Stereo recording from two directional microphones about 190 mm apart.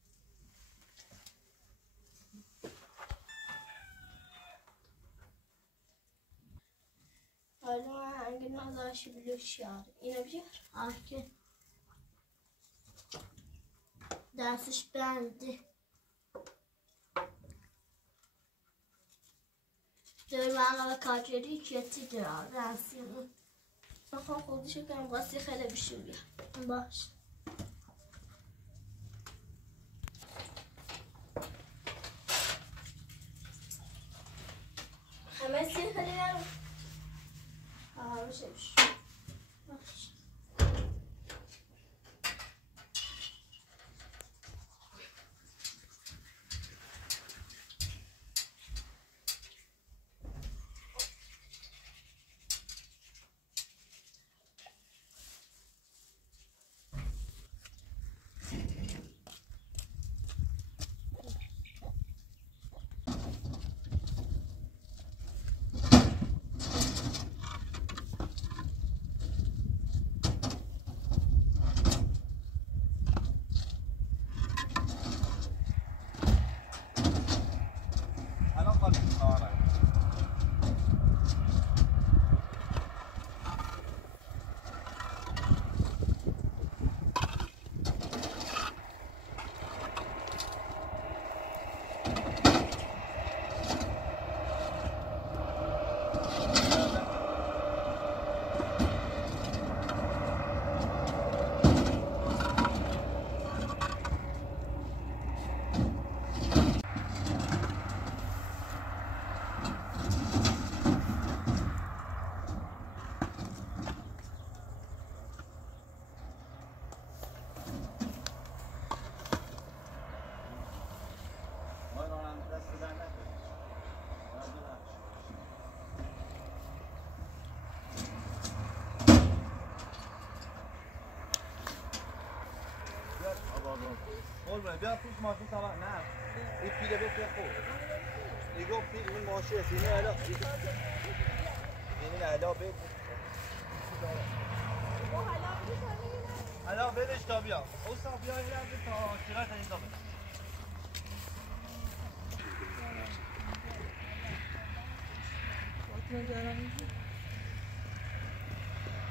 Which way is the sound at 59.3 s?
10° left (ahead or behind).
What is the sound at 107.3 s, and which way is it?
Vehicle, 5° right (ahead or behind).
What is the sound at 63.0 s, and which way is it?
Patter, centre (ahead or behind).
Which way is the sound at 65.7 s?
Centre (ahead or behind).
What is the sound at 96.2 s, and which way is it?
Vehicle, centre (ahead or behind).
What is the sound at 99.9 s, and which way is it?
Vehicle, 10° left (ahead or behind).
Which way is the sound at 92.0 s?
Centre (ahead or behind).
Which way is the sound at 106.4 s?
5° right (ahead or behind).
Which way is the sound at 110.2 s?
5° right (ahead or behind).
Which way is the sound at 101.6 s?
Centre (ahead or behind).